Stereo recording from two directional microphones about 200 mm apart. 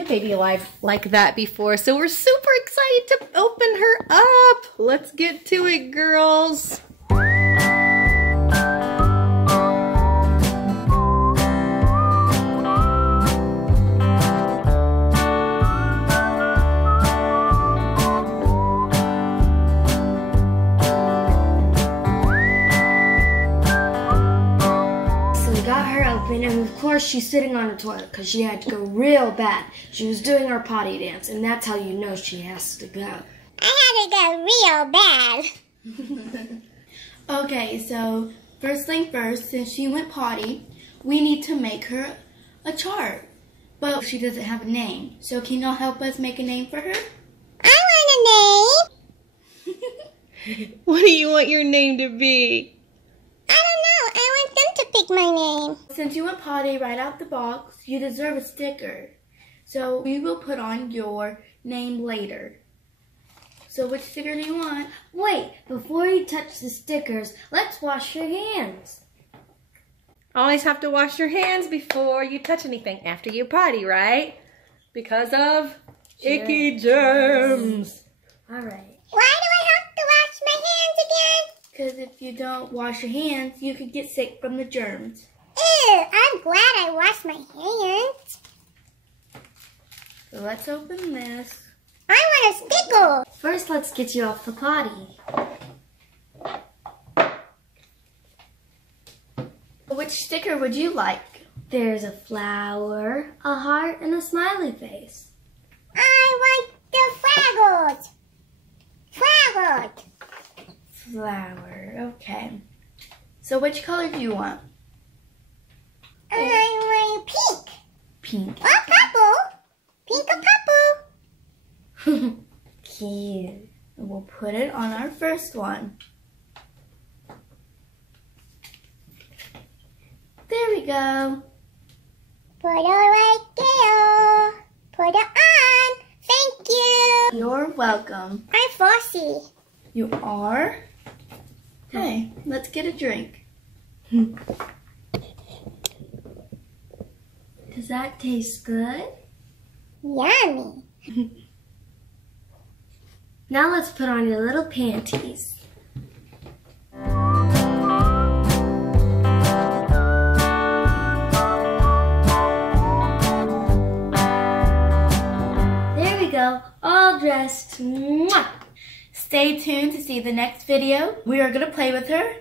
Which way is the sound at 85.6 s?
40° right (ahead or behind).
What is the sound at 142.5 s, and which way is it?
Speech, 10° left (ahead or behind).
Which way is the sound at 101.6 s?
5° right (ahead or behind).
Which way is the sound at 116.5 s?
40° right (ahead or behind).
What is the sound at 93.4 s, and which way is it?
Speech, 10° right (ahead or behind).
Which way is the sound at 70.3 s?
45° right (ahead or behind).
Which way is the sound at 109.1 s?
40° right (ahead or behind).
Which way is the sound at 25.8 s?
5° right (ahead or behind).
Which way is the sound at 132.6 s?
40° right (ahead or behind).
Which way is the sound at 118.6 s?
40° right (ahead or behind).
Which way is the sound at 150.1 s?
35° right (ahead or behind).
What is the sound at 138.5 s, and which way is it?
A child's voice, 35° right (ahead or behind).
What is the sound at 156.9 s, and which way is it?
Music, centre (ahead or behind).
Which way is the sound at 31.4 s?
10° right (ahead or behind).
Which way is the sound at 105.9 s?
35° right (ahead or behind).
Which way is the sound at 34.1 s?
25° right (ahead or behind).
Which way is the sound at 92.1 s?
40° right (ahead or behind).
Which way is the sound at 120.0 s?
40° right (ahead or behind).